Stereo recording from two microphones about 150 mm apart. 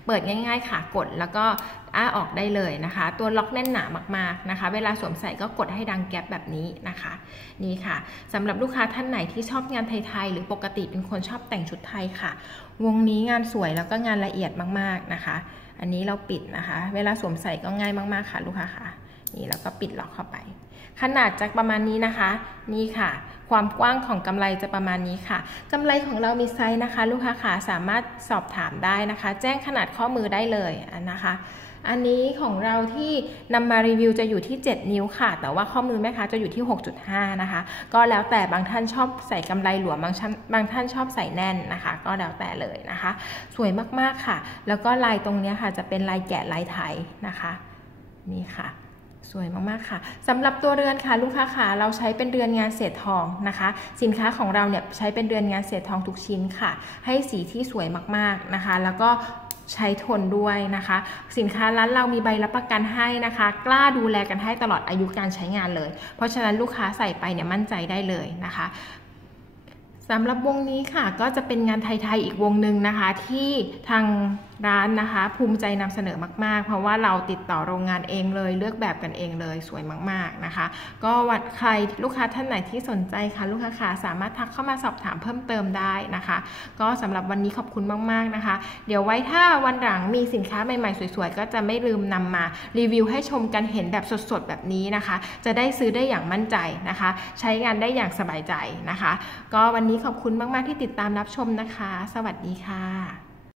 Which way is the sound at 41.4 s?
10° left (ahead or behind).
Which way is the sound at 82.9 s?
15° left (ahead or behind).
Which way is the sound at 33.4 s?
10° left (ahead or behind).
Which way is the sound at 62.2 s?
10° left (ahead or behind).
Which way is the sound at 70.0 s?
10° left (ahead or behind).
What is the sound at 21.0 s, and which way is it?
A woman's voice, 10° left (ahead or behind).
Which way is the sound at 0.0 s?
10° left (ahead or behind).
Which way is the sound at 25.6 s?
20° left (ahead or behind).